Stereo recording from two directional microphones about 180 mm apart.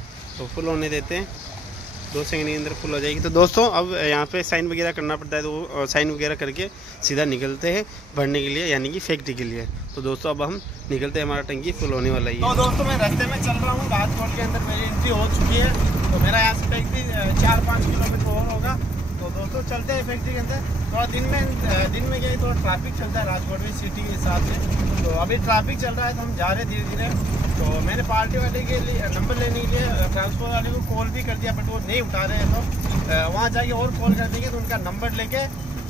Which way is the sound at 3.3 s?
15° left (ahead or behind).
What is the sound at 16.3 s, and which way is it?
Speech, 10° left (ahead or behind).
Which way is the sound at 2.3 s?
Centre (ahead or behind).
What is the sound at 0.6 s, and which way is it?
Speech, centre (ahead or behind).